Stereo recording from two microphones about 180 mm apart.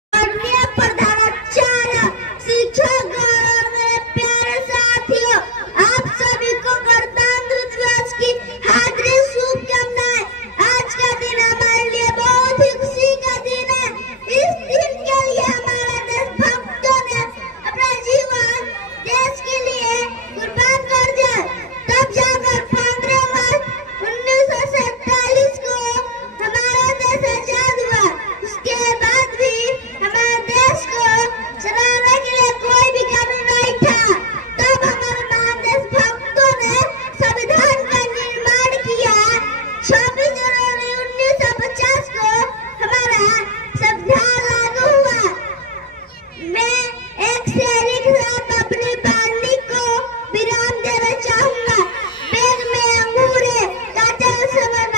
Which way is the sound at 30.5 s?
45° left (ahead or behind).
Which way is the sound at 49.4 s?
40° left (ahead or behind).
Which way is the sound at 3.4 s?
80° left.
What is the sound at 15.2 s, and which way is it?
Child singing, 40° left (ahead or behind).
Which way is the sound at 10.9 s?
40° left (ahead or behind).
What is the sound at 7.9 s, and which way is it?
Child singing, 40° left (ahead or behind).